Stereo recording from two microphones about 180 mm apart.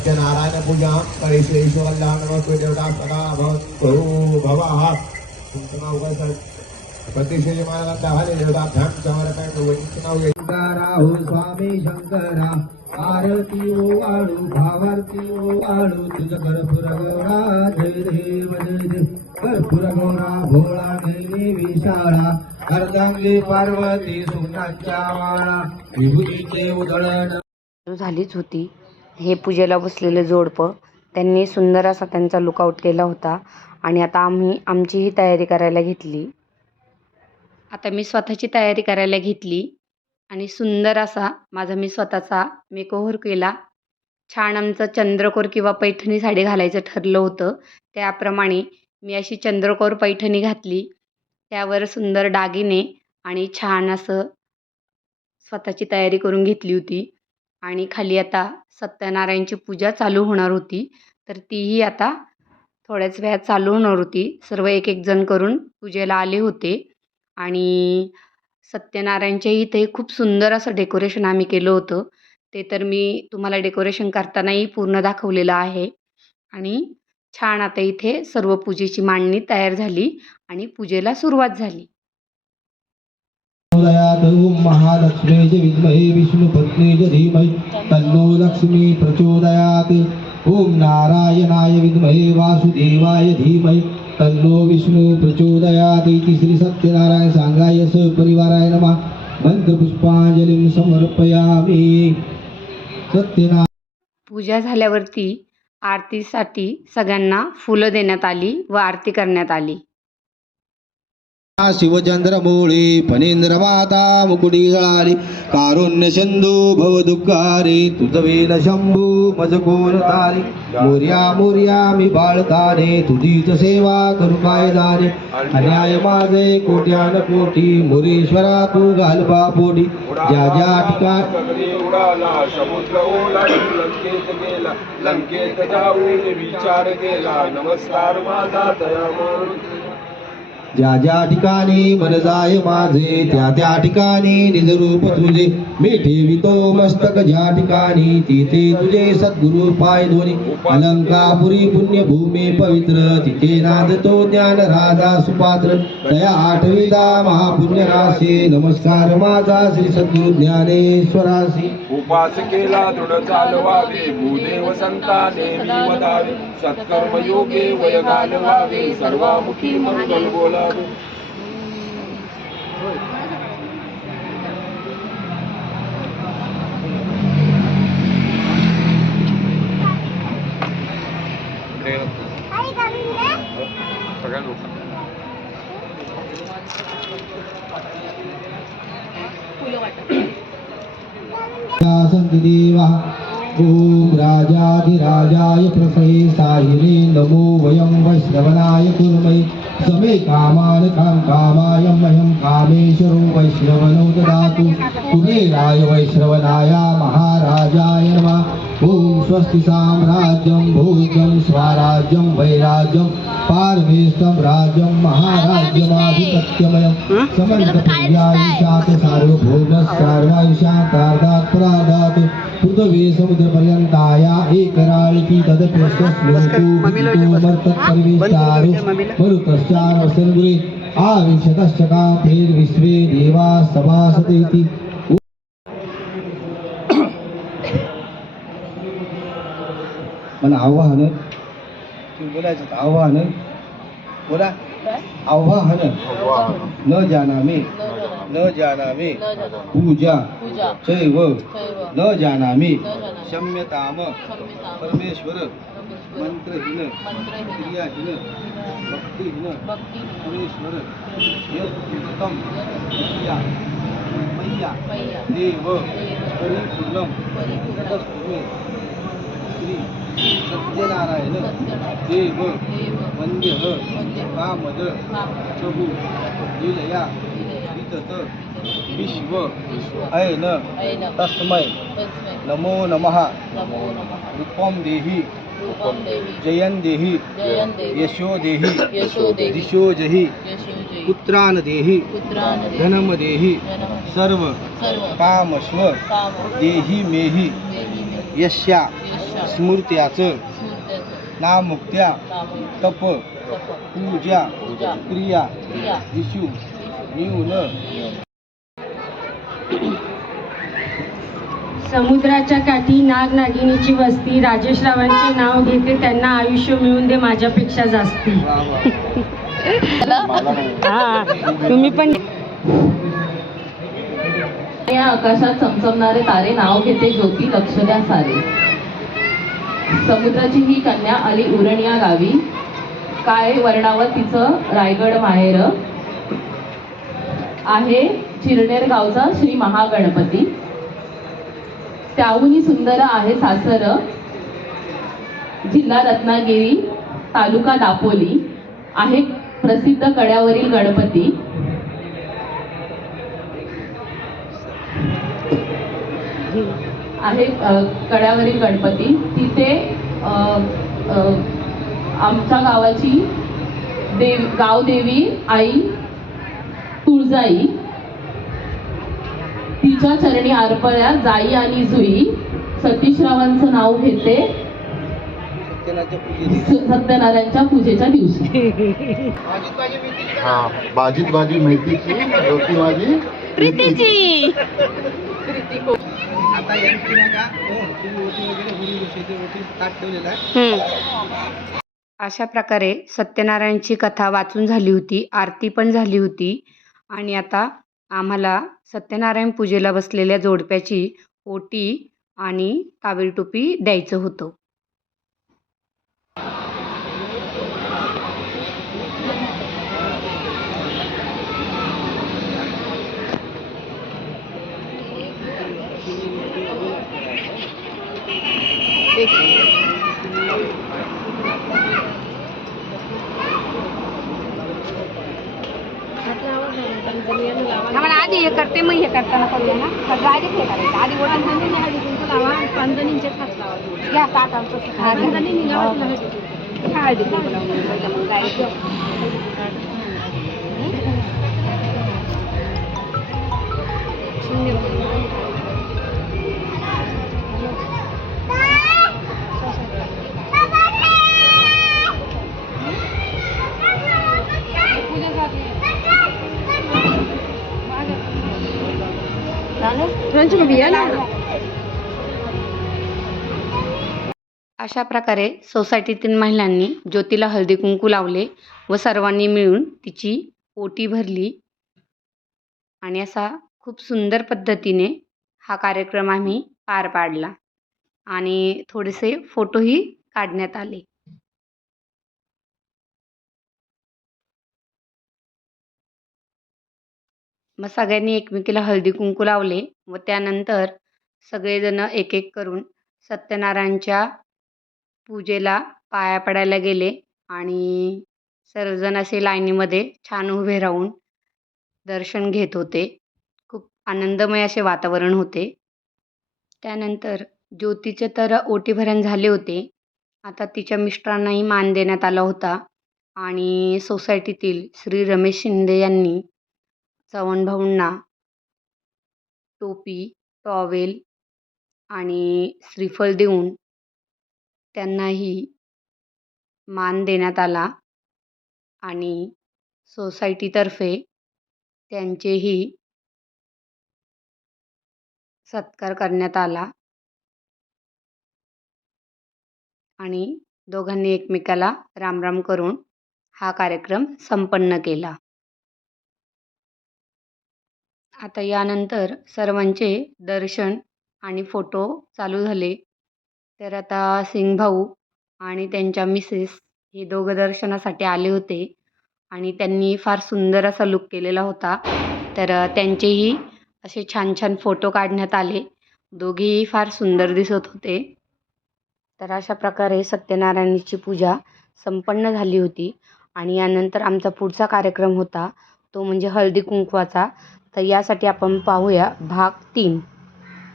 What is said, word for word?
नारायण पूजा परिश्रेष्ठ कल्याण नमस्ते देवता सदा भवन्तु भवः प्रतिश्रेय मानवंत हरे देवताभ्यां समर्पयन्तु वैष्णव राहु स्वामी शंकरा आरती ओ वाळू भावारती ओ वाळू तुझ कर्पूर गौरा जय देव जय देव कर्पूर गौरा भोळा नैनी विशाळा अर्धांगी पार्वती सुनाच्या वाळा विभूतीचे उधळण झालीच होती. हे पूजेला बसलेले जोडपं त्यांनी सुंदर असा त्यांचा लुकआउट केला होता आणि आता आम्ही आमचीही तयारी करायला घेतली. आता मी स्वतःची तयारी करायला घेतली आणि सुंदर असा माझा मी स्वतःचा मेकओव्हर केला. छान आमचं चंद्रकोर किंवा पैठणी साडी घालायचं ठरलं होतं. त्याप्रमाणे मी अशी चंद्रकोर पैठणी घातली. त्यावर सुंदर दागिने आणि छान असं स्वतःची तयारी करून घेतली होती. आणि खाली आता सत्यनारायणची पूजा चालू होणार होती, तर तीही आता थोड्याच वेळात चालू होणार होती. सर्व एक एक जण करून पूजेला आले होते आणि सत्यनारायणच्या इथे खूप सुंदर असं डेकोरेशन आम्ही केलं होतं. ते तर मी तुम्हाला डेकोरेशन करतानाही पूर्ण दाखवलेलं आहे. आणि छान आता इथे सर्व पूजेची मांडणी तयार झाली आणि पूजेला सुरुवात झाली. महालक्ष्मीचे विद्महे विष्णुपत्नीचे धीमहि तन्नो लक्ष्मी प्रचोदयात्. ओम नारायणाय विद्महे वासुदेवाय धीमहि तन्नो विष्णु प्रचोदयात्. इति श्री सत्यनारायण सांगाय सपरिवाराय नमः. मंत्रपुष्पांजलिं समर्पयामि. सत्यनारायण पूजा झाल्यावरती आरतीसाठी सगळ्यांना फुलं देण्यात आली व आरती करण्यात आली. शिवचंद्रमौळी फणींद्र माता मुकुटी झाली कारुण्य सिंधू भव दुःखारी तुझवेन शंभू मज कोण तारी. मोर्या मोर्या मी बाळकाने तुझीच सेवा करू काय जाणे. अन्याय माझे कोट्यान कोटी मुरेश्वरा तू घालपा पोटी. ज्या ज्या ठिकाणी समुद्र ओलांडून लंकेत गेला लंकेत जाऊन विचार केला नमस्कार माझा दयामय. ज्या ज्या ठिकाणी मन जाय माझे त्या त्या ठिकाणी निज रूप तुझे मी ठेवितो मस्तक. ज्या ठिकाणी तिथे तुझे सद्गुरु पाय दोन्ही. अलंकापुरी पुण्यभूमी पवित्र तिथे नांदतो ज्ञान राधा सुपात्र. दया आठविदा महापुण्य राशी नमस्कार माझा श्री सद्गुरु ज्ञानेश्वरासी. उपास केला दृढ चालवावे भूदेव संताने वदावे. सत्कर्म योगे वय घालवावे सर्वामुखी मंगल बोला. ओम राजाधिराजाय प्रसहिताहिरे नमो वयं वैष्णवनाय कुर्महे समे कामान् कां कामाय मह्यं कामेश्वरो वैष्णवनो ददातु कुबेराय वैष्णवनाय महाराजाय नमः। ओम स्वस्ति साम्राज्यं भोज्यं स्वराज्यं वैराज्यं पारमेष्टं राज्यं महाराज्यमाधिपत्यमयं समन्तपर्यायिषात् सार्वभौमस्सर्वायुषातार्धात् प्रादात् पृथ्वी समुद्रपर्यन्ताय एकराळिकी तदप्यश्लोको मर्तत्परिवेष्टारो मरुतश्चानवसन्गुरे आविंशतश्चका प्रेर्विश्वे देवा सभासते इति। मन आवाहन बोलायचं आवाहन बोला आवाहन न जानामि न जानामि पूजा चैव न जानामि क्षम्यताम परमेश्वर मंत्रहीन क्रियाहीन भक्तिहीन सुरेश्वर यत्कृतं विद्या मय्या देव परिपूर्णं तदस्तु श्री सत्यनारायण देव वंद्य कामद प्रभु लीलया वितत विश्व ऐन तस्मै नमो नमः। रूपम देहि जयन देहि यशो देहि दिशो जहि पुत्रान देहि धनम देहि सर्व कामस्व देहि मेहि यस्या स्मृत्याचं नामुक्त्या तप पूजा क्रिया विशु न्यून समुद्राच्या काठी नाग नागिनीची वस्ती, राजेशरावांचे नाव घेते, त्यांना आयुष्य मिळून दे माझ्यापेक्षा जास्ती. तुम्ही पण या आकाशात चमचमणारे तारे, नाव घेते ज्योती लक्ष द्या सारे. समुद्राची ही कन्या आली उरण या गावी, काय वर्णावर तिचं रायगड माहेर. आहे चिरनेर गावचा श्री महागणपती, त्याहूनही सुंदर आहे सासर. जिल्हा रत्नागिरी, तालुका दापोली, आहे प्रसिद्ध कड्यावरील गणपती. आहे कड्यावरील गणपती. तिथे आमच्या गावाची देव गावदेवी आई तुळजाई, तिच्या चरणी अर्पण्या जाई आणि जुई. सतीशरावांचं नाव घेते सत्यनारायणच्या पूजेच्या दिवशी. बाजीत बाजी मेथीची ज्योती माझी प्रीतीची. आता यांची ना का ओटी वगैरे गुरु गोष्टीची ओटी ताट ठेवलेला आहे. अशा प्रकारे सत्यनारायणची कथा वाचून झाली होती, आरती पण झाली होती आणि आता आम्हाला सत्यनारायण पूजेला बसलेल्या जोडप्याची ओटी आणि कावीळ टोपी द्यायचं होतं. आम्हाला आधी हे करते मग हे करताना करूया ना, सगळं आधीच हे करायचं. आधी वडील हळदी कुंकू लावा, पांजणींचे हात लावा, घ्या ताट आमचं हळदी कुंकू लावून मग जायचं. अशा प्रकारे सोसायटीतील महिलांनी ज्योतीला हळदी कुंकू लावले व सर्वांनी मिळून तिची ओटी भरली आणि असा खूप सुंदर पद्धतीने हा कार्यक्रम आम्ही पार पाडला आणि थोडेसे फोटोही काढण्यात आले. मग सगळ्यांनी एकमेकीला हळदी कुंकू लावले व त्यानंतर सगळेजण एक एक करून सत्यनारायणच्या पूजेला पाया पडायला गेले आणि सर्वजण असे लाईनीमध्ये छान उभे राहून दर्शन घेत होते. खूप आनंदमय असे वातावरण होते. त्यानंतर ज्योतीचे तर ओटीभरण झाले होते. आता तिच्या मिस्टरांनाही मान देण्यात आला होता आणि सोसायटीतील श्री रमेश शिंदे यांनी चव्हाणभाऊंना टोपी, टॉवेल आणि श्रीफळ देऊन त्यांनाही मान देण्यात आला आणि सोसायटीतर्फे त्यांचेही सत्कार करण्यात आला आणि दोघांनी एकमेकाला रामराम करून हा कार्यक्रम संपन्न केला. आता यानंतर सर्वांचे दर्शन आणि फोटो चालू झाले. तर आता सिंगभाऊ आणि त्यांच्या मिसेस हे दोघं दर्शनासाठी आले होते आणि त्यांनी फार सुंदर असा लुक केलेला होता. तर त्यांचेही असे छान छान फोटो काढण्यात आले. दोघेही फार सुंदर दिसत होते. तर अशा प्रकारे सत्यनारायणाची पूजा संपन्न झाली होती आणि यानंतर आमचा पुढचा कार्यक्रम होता तो म्हणजे हळदी कुंकवाचा. तर यासाठी आपण पाहूया भाग तीन.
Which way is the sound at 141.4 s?
10° left (ahead or behind).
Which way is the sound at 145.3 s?
90° right.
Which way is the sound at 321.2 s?
30° right (ahead or behind).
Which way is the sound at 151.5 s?
90° right.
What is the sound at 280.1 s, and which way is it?
Speech, 10° right (ahead or behind).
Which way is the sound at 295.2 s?
45° right (ahead or behind).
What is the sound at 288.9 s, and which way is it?
Speech, 45° left (ahead or behind).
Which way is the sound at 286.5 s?
35° right (ahead or behind).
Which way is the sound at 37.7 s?
Centre (ahead or behind).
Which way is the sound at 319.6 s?
Centre (ahead or behind).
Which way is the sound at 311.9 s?
5° left (ahead or behind).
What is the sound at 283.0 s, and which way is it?
A man's voice, 20° right (ahead or behind).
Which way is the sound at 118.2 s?
20° right (ahead or behind).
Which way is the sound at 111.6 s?
75° right (ahead or behind).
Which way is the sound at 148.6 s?
90° right.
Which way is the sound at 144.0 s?
40° right (ahead or behind).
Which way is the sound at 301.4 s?
45° right (ahead or behind).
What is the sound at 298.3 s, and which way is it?
A man's voice, 55° right (ahead or behind).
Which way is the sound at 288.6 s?
25° left (ahead or behind).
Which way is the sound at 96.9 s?
35° right (ahead or behind).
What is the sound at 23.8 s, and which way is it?
A woman's voice, centre (ahead or behind).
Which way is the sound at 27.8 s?
20° left (ahead or behind).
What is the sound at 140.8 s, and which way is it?
A man's voice, 25° left (ahead or behind).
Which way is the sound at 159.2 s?
30° right (ahead or behind).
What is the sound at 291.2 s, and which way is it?
A man's voice, 60° right (ahead or behind).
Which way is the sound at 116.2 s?
55° right (ahead or behind).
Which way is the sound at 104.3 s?
10° left (ahead or behind).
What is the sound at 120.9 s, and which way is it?
Speech, 25° left (ahead or behind).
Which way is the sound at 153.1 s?
90° right.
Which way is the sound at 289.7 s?
65° right (ahead or behind).